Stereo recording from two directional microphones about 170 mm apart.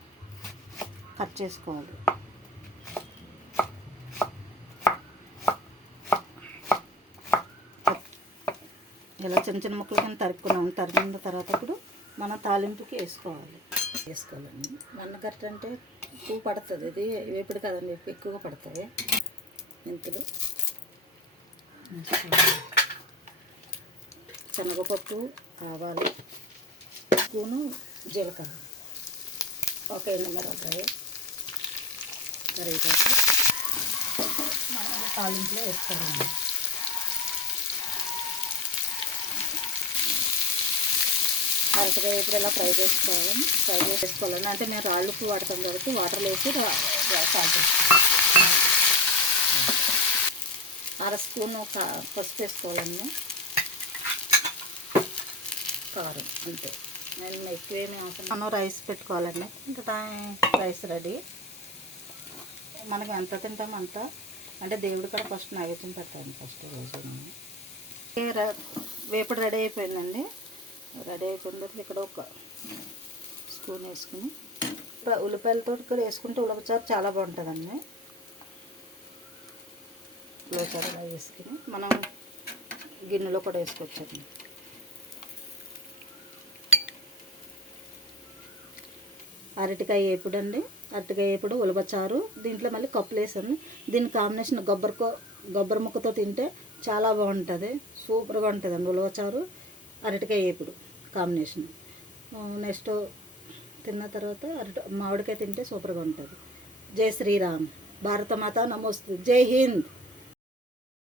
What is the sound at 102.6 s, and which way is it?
A woman's voice, 50° right (ahead or behind).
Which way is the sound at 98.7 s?
30° right (ahead or behind).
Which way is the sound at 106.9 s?
50° right (ahead or behind).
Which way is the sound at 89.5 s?
50° right (ahead or behind).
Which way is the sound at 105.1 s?
50° right (ahead or behind).